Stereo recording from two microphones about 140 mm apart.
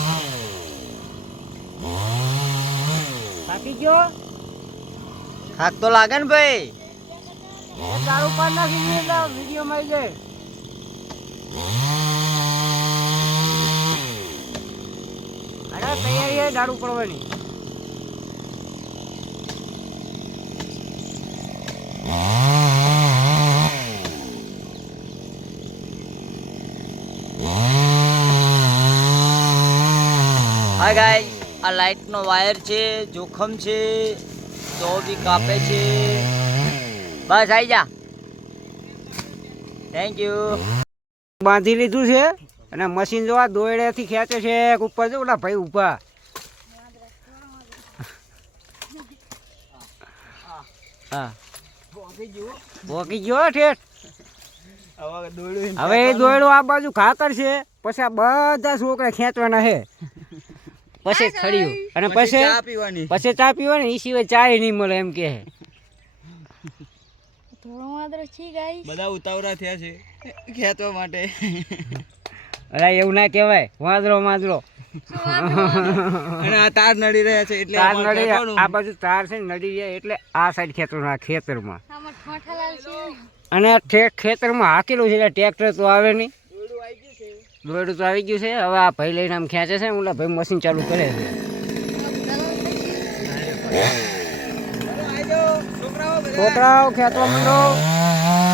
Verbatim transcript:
થાકી ગયો? થાક તો લાગે ને ભાઈ. એ દારૂ પાન નાખી દીધા વિડીયો માં આવી જાય. અરે તૈયારી હે દારૂ પડવાની. હા ગાઈસ, આ લાઈટ નો વાયર છે, જોખમ છે, તો બી કાપે છે. બસ આવી જા. Thank you. બાંધી લીધું છે અને મશીન જોવા દોયડેથી ખેંચે છે ઉપર. જો ઓલા ભાઈ ઊભા. હા ભોગી ગયો ઠેઠ. હવે એ દોયડું આ બાજુ ઘા કરશે, પછી આ બધા છોકરા ખેંચવાના છે, પછી ખડ્યું અને પછી પછી ચા પીવાની. એ સિવાય ચા નહીં મળે એમ કે. બધા ઉતાવળા થયા છે ખેંચવા માટે. અરે એવું ના કહેવાય, વાંદરો વાંદરો. અને આ તાર નડી રહ્યા છે એટલે તાર નડી આ બાજુ તાર છે નડી રહ્યા એટલે આ સાઈડ ખેતરમાં ખેતરમાં અને ખેતરમાં હાકેલું છે એટલે ટ્રેક્ટર તો આવે નહીં. દોરડું તો આવી ગયું છે. હવે આ ભાઈ લઈને આમ ખેંચે છે. ઓલા ભાઈ મશીન ચાલુ કરે છે. છોકરાઓ ખેંચવા માંડો.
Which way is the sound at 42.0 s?
20° right (ahead or behind).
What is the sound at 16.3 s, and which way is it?
Speech, 15° right (ahead or behind).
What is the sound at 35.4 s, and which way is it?
Chainsaw, 55° right (ahead or behind).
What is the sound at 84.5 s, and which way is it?
Speech, 5° right (ahead or behind).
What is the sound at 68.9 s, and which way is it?
Speech, 55° left (ahead or behind).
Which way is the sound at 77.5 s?
90° left.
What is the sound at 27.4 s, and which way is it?
Chainsaw, 45° right (ahead or behind).